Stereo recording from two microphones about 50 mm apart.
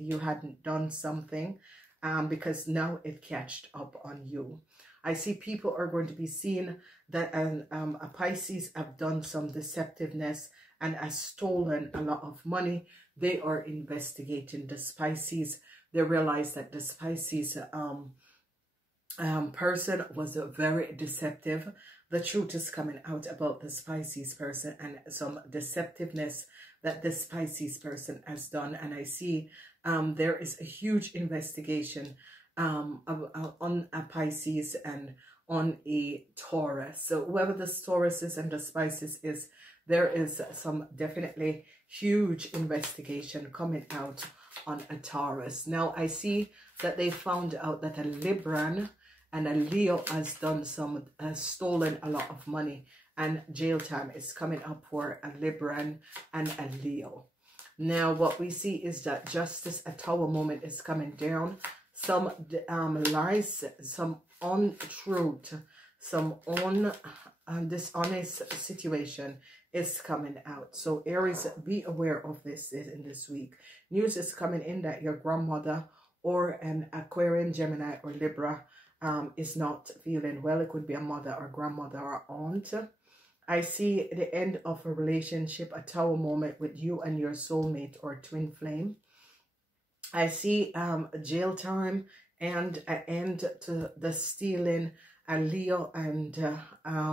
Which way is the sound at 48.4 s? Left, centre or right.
Right.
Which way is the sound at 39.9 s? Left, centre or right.
Right.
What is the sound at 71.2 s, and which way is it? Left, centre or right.
Speech, right.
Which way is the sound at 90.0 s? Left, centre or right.
Right.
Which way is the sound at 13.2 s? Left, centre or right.
Right.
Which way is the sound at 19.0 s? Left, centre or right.
Right.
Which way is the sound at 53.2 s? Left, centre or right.
Right.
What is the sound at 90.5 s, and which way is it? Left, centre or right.
Speech, right.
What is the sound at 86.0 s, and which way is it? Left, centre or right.
Speech, centre.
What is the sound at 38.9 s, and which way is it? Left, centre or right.
Speech, right.